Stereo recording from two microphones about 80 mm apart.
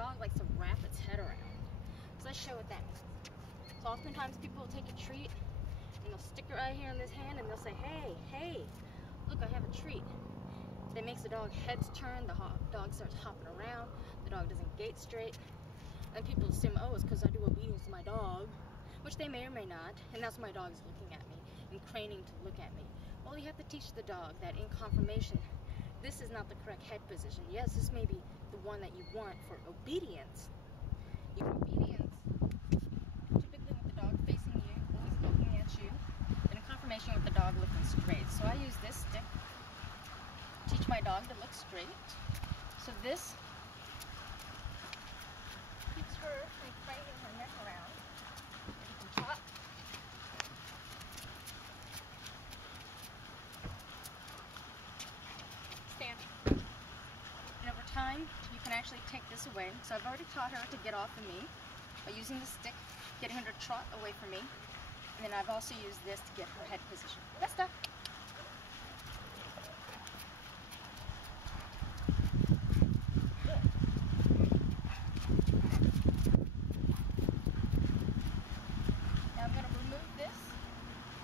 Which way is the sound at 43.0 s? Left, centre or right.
Centre.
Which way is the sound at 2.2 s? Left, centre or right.
Centre.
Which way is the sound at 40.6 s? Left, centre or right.
Centre.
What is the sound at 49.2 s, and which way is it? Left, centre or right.
Horse, right.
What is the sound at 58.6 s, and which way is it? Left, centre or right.
Speech, centre.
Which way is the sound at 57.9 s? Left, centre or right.
Centre.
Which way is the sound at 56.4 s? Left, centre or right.
Right.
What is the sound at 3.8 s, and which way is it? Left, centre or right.
Speech, centre.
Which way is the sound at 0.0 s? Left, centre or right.
Centre.